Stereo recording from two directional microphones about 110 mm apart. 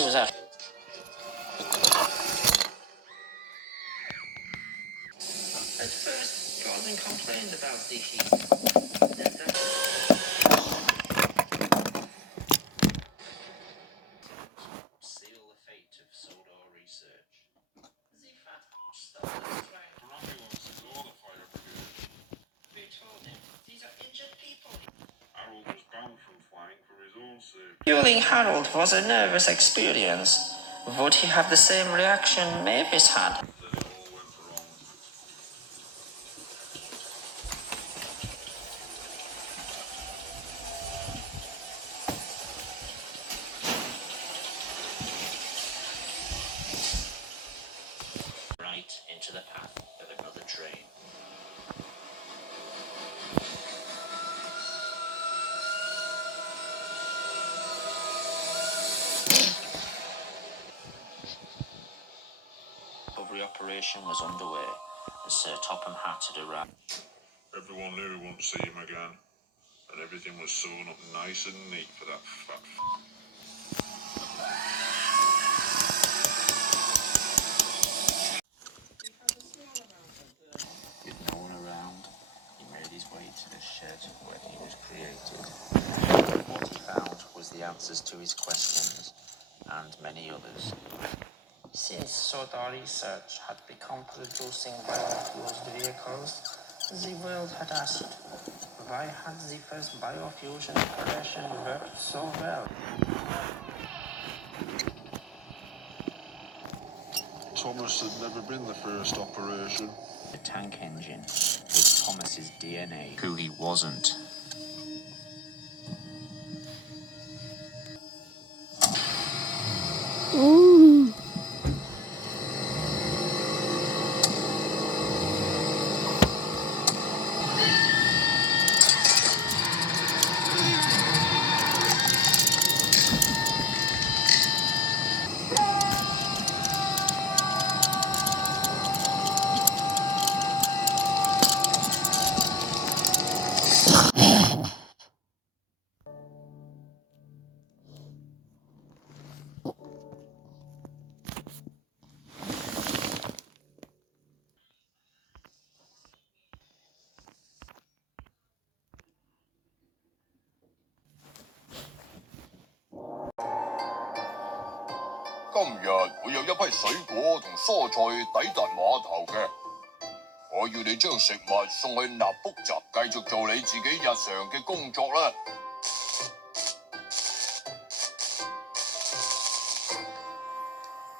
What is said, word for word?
Güzel. At first, Jordan complained about the heat. Seal the fate of Sodor research. Zifat stopped the train. Rocky wants to know the fire brigade. We told him these are injured people. Harold was banned from flying for his own sake. Fueling Harold was a nervous experience. Would he have the same reaction Mavis had? Right into the path of another train. Recovery operation was underway, and Sir Topham Hatt had arrived. Everyone knew we wouldn't see him again, and everything was sewn up nice and neat for that fat f***. With no one around, he made his way to the shed where he was created. What he found was the answers to his questions, and many others. Since Sodor research had become producing biofuels vehicles, the world had asked, why had the first biofusion operation worked so well? Thomas had never been the first operation. The tank engine was Thomas's D N A. Who he wasn't. Ooh.今日會有一批水果同蔬菜抵達碼頭嘅，我要你將食物送去納福集，繼續做你自己日常嘅工作啦。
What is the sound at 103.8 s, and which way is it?
Vehicle, 10° right (ahead or behind).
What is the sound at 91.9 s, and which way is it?
Speech, 20° right (ahead or behind).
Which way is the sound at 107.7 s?
60° right (ahead or behind).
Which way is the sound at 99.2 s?
20° right (ahead or behind).